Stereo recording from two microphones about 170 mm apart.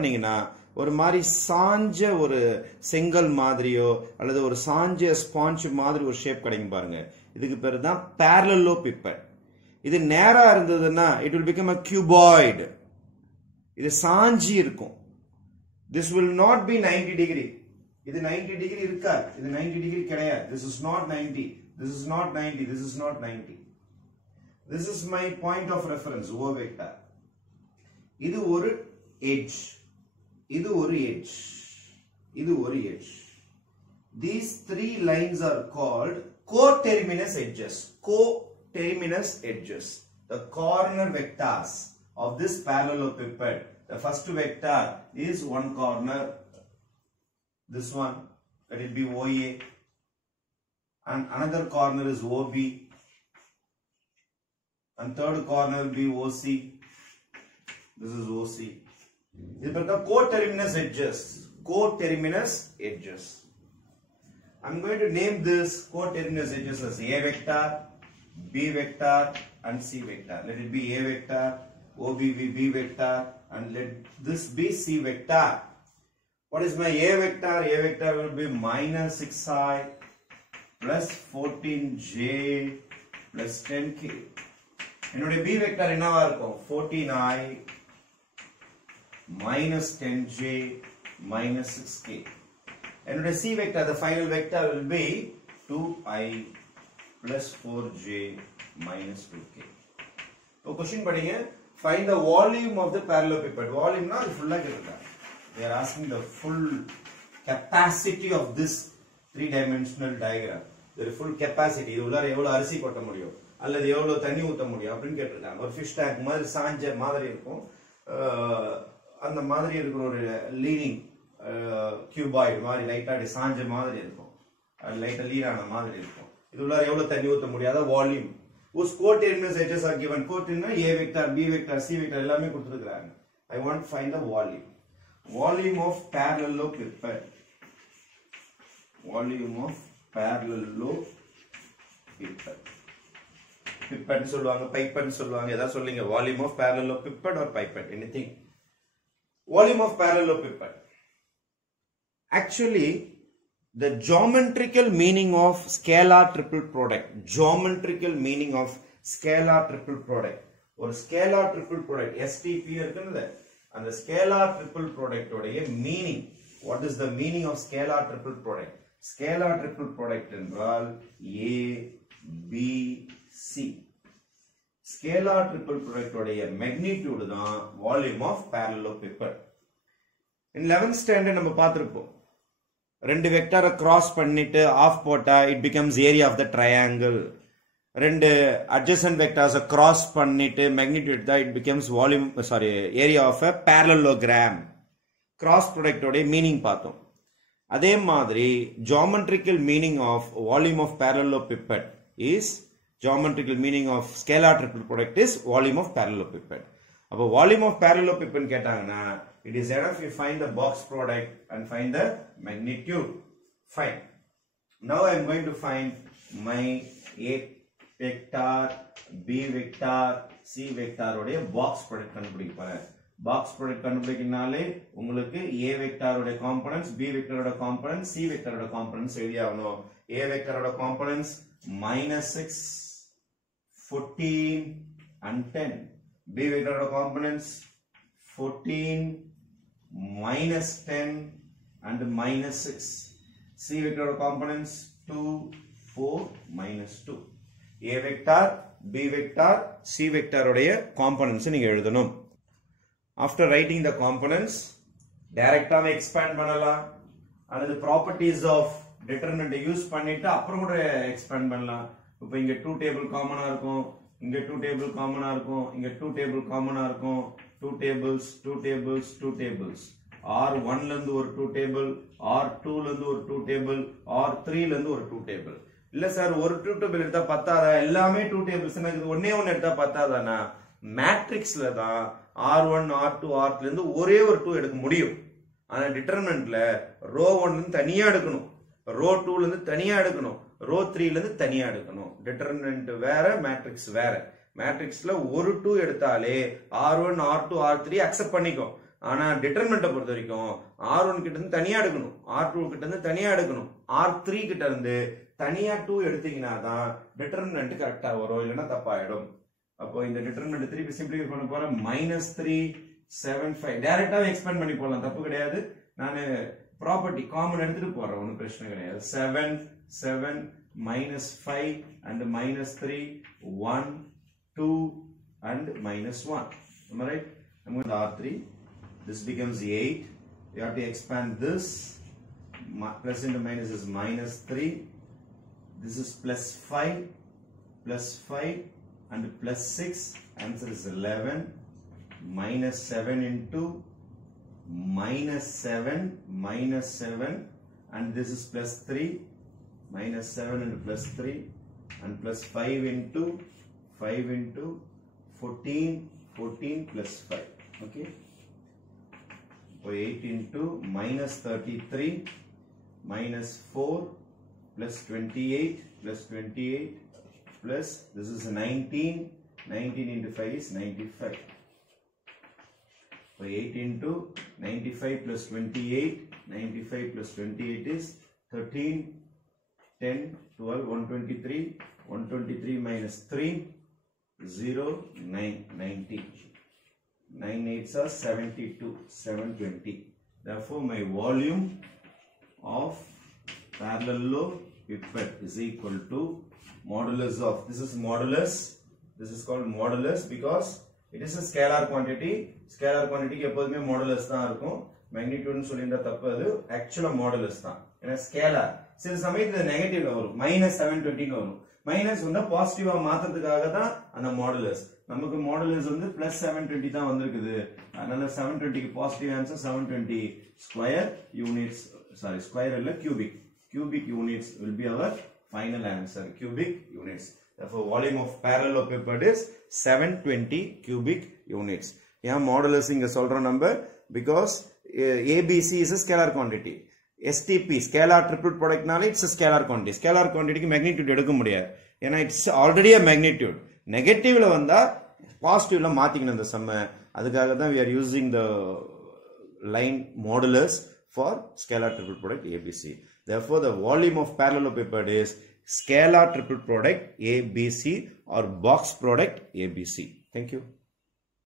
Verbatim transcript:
ஒரு மாதிரி சாஞ்ச ஒரு செங்கல் மாதிரியோ அல்லது ஒரு சாஞ்ச ஸ்பாஞ்ச் மாதிரி ஒரு ஷேப் கிடைக்கும் பாருங்க. இதுக்கு பேரு தான் parallelepiped. இது நேரா இருந்ததுன்னா it will become a cuboid. இது சாஞ்சி இருக்கும். This will not be ninety degree. இது ninety degree இருக்காது. இது ninety degree கிடையாது. This is not ninety. This is not ninety. This is not ninety. This is my point of reference, O vector. இது ஒரு edge. இது ஒரு edge. இது ஒரு edge. These three lines are called coterminous edges. Coterminous edges. The corner vectors of this parallelepiped. The first vector is one corner. This one, let it be O A. And another corner is O B. And third corner will be O C. This is O C. These are the coterminous edges. Coterminous edges. I'm going to name this coterminous edges as A vector, B vector, and C vector. Let it be A vector, O B B B vector, and let this be C vector. What is my A vector? A vector will be minus six I plus fourteen J plus ten K. And B vector is fourteen I minus ten J minus six K. And C vector, the final vector will be two I plus four J minus two K. So question padinga, find the volume of the parallelepiped. Volume na full agirukka. They are asking the full capacity of this three dimensional diagram. The full capacity. Idu ullara evlo arisi kotta mudiyum alladhu evlo thanni ootta mudiyum appdin kettirukanga. Or fish tank madri saanja madri irukum. அந்த மாதிரி இருக்கிற ஒரு leaning cuboid மாதிரி லைட்டா சாஞ்ச மாதிரி இருக்கும். லைட்டா லீனான மாதிரி இருக்கும். இது உள்ள எவ்வளவு தண்ணி ஊத்த முடியாத volume. Whose coterminous edges are given. Coterminous A vector, B vector, C vector எல்லாமே கொடுத்திருக்காங்க. I want to find the volume. Volume of parallelepiped. Volume of parallelepiped. Pipette சொல்லுவாங்க, pipette சொல்லுவாங்க. ஏதா சொல்லுங்க. Volume of parallelepiped or pipette, anything. Volume of parallelepiped. Actually, the geometrical meaning of scalar triple product. Geometrical meaning of scalar triple product. Or scalar triple product. S T P irukkunadhu. And the scalar triple product oda meaning. What is the meaning of scalar triple product? Scalar triple product என்றால் A, B, C. Scalar triple product உடைய magnitude தான் volume of parallelepiped. In eleventh standard நம்ம பார்த்திருப்போம். ரெண்டு வெக்டரை cross பண்ணிட்டு of போட்டா it becomes area of the triangle. ரெண்டு adjacent vectors cross பண்ணிட்டு magnitude தான் it becomes volume sorry area of a parallelogram. Cross product உடைய meaning பார்த்தோம். அதே மாதிரி geometrical meaning of volume of parallelepiped is geometrical meaning of scalar triple product is volume of parallelepiped. அப்ப volume of parallelepiped கேட்டாங்கன்னா it is enough you find the box product and find the magnitude. Fine. Now I am going to find my A vector, B vector, C vector உடைய box product கண்டுபிடிக்க போறேன். Box product கண்டுபிடிக்கனாலே உங்களுக்கு A vector உடைய components, B vector உடைய components, C vector உடைய components எழுதியாகணும். A vector உடைய components minus six fourteen and ten. B vector of components fourteen, minus ten and minus six. C vector of components two, four, minus two. A vector, B vector, C vector உடைய components நீங்க எழுதணும். After writing the components, direct ah expand பண்ணலாம் அல்லது properties of determinant use பண்ணிட்டு அப்புறம் கூட expand பண்ணலாம். இப்போ இங்க two table காமனா இருக்கும், இங்க two table காமனா இருக்கும், இங்க two table காமனா இருக்கும், two tables, two tables, two tables. R one ல இருந்து ஒரு two table, R two ல இருந்து ஒரு two table, R three ல இருந்து ஒரு two table. இல்ல சார் ஒரு two table எடுத்தா பத்தாதா, எல்லாமே two tables னா இது ஒண்ணே ஒண்ணு எடுத்தா பத்தாதானா? மேட்ரிக்ஸ்ல தான் R one, R two, R three ல இருந்து ஒரே ஒரு two எடுக்க முடியும். ஆனா டிட்டர்மினன்ட்ல row one ல இருந்து தனியா எடுக்கணும், row two ல இருந்து தனியா எடுக்கணும், row three ல இருந்து தனியா எடுக்கணும். டிட்டர்மினன்ட் வேற, மேட்ரிக்ஸ் வேற. மேட்ரிக்ஸ்ல ஒரு two எடுத்தாலே R one, R two, R three accept பண்ணிக்கும். ஆனா டிட்டர்மினன்ட்டை பொறுத்த வரைக்கும் R one கிட்ட இருந்து தனியா எடுக்கணும், R two கிட்ட இருந்து தனியா எடுக்கணும், R three கிட்ட இருந்து தனியா two எடுத்தீங்கன்னா தான் டிட்டர்மினன்ட் கரெக்டா வரும், இல்லைன்னா தப்பாயிடும். அப்போ இந்த டிட்டர்மினன்ட் திருப்பி சிம்பிளிஃபை பண்ண போறேன். minus three, seven, five டைரக்டாவே expand பண்ணி போடலாம், தப்பு கிடையாது. நான் ப்ராப்பர்ட்டி காமன் எடுத்துட்டு போறேன், ஒன்னும் பிரச்சனை கிடையாது. seven, seven, minus five and minus three, one, two and minus one. Am I right? I'm going to R three. This becomes eight. You have to expand this. Plus into minus is minus three. This is plus five, plus five and plus six. Answer is eleven. Minus seven into minus seven, minus seven, and this is plus three. Minus seven and plus three, and plus five into five into fourteen, fourteen plus five. Okay. So eight into minus thirty-three, minus four, plus twenty-eight, plus twenty-eight, plus this is nineteen, nineteen into five is ninety-five. So eight into ninety-five plus twenty-eight, ninety-five plus twenty-eight is thirteen, ten, twelve, one twenty-three, one twenty-three minus three, zero, nine, ninety. nine eights are seventy-two, seven twenty. Therefore, my volume of parallelepiped is equal to modulus of, this is modulus, this is called modulus because it is a scalar quantity. Scalar quantity எப்போதுமே modulus தான் இருக்கும். magnitude சொல்லியிருந்தா தப்பு, அது actual modulus தான். ஏன்னா scalar சில சமயத்துல நெகட்டிவ்ல வரும், minus seven twenty ன்னு வரும். மைனஸ் வந்து பாசிட்டிவா மாத்துறதுக்காக தான் அந்த மாடுலஸ். நமக்கு மாடுலஸ் வந்து plus seven twenty தான் வந்திருக்குது. அதனால seven twenty க்கு positive answer seven twenty square units, sorry square இல்ல cubic. Cubic units will be our final answer. Cubic units. Therefore, volume of parallelepiped is seven twenty cubic units. Yeah, modulus இங்க சொல்ற number because uh, A B C is a scalar quantity. S T P scalar triplet product நால it's a scalar quantity. Scalar quantity க்கு magnitude எடுக்க முடியாது. ஏன்னா it's already a magnitude. நெகட்டிவ்ல வந்தா பாசிட்டிவ்ல மாத்திக்கணும் அந்த சம்ம. அதுக்காக தான் we are using the line modulus for scalar triplet product A B C. Therefore, the volume of parallelepiped is scalar triplet product A B C or box product A B C. Thank you.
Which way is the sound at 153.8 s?
60° right (ahead or behind).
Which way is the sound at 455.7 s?
50° right (ahead or behind).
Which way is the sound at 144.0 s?
10° right (ahead or behind).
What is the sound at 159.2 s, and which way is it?
Speech, 75° right (ahead or behind).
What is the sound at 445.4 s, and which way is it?
Speech, 30° right (ahead or behind).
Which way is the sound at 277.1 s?
Centre (ahead or behind).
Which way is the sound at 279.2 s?
Centre (ahead or behind).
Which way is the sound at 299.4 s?
Centre (ahead or behind).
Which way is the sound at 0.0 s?
35° right (ahead or behind).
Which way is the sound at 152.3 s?
75° right (ahead or behind).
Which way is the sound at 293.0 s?
10° right (ahead or behind).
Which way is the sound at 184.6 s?
45° right (ahead or behind).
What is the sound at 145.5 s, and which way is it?
A man's voice, centre (ahead or behind).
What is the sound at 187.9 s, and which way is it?
Speech, 40° right (ahead or behind).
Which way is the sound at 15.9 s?
45° right (ahead or behind).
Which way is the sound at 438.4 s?
20° right (ahead or behind).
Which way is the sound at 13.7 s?
40° right (ahead or behind).